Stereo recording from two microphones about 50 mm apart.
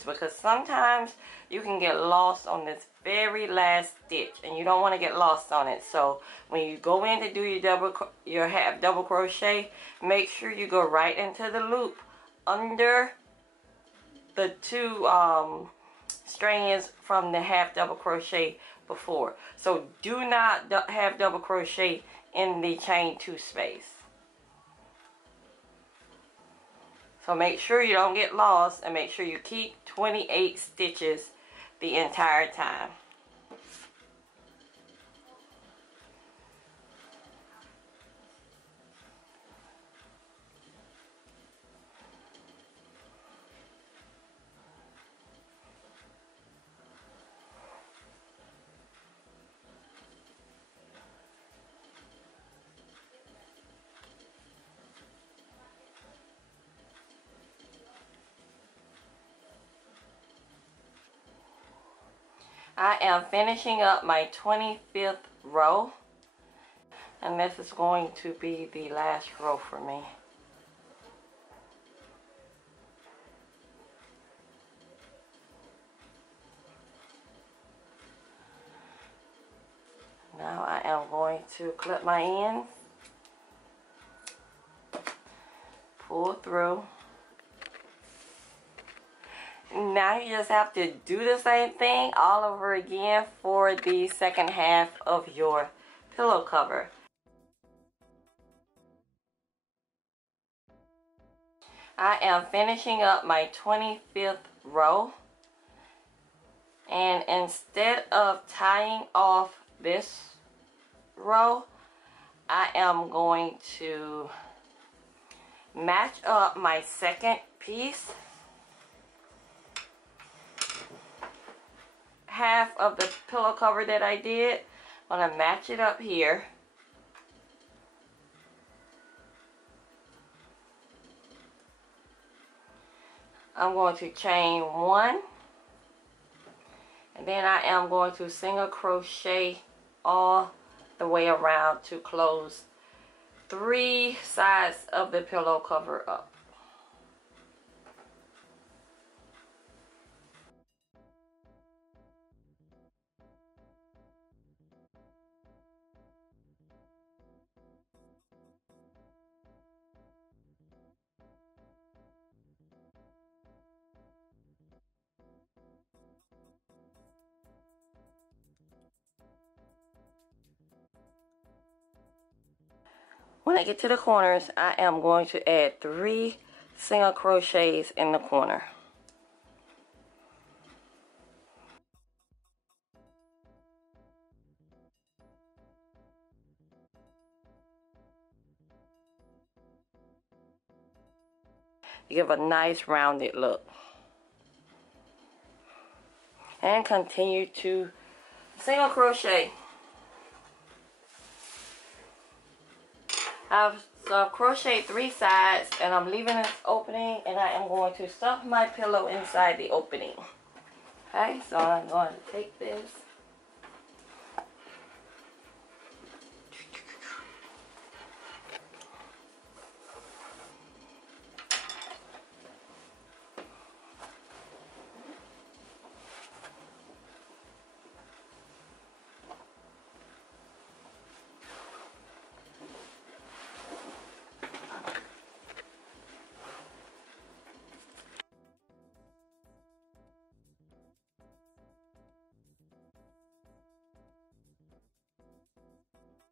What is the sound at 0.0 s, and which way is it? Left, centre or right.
Speech, right.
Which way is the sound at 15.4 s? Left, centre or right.
Centre.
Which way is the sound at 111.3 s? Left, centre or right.
Right.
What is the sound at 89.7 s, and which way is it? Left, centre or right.
Speech, right.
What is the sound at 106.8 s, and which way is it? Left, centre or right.
Speech, right.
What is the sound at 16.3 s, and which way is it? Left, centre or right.
Speech, right.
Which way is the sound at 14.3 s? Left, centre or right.
Right.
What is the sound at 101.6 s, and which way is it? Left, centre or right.
Speech, right.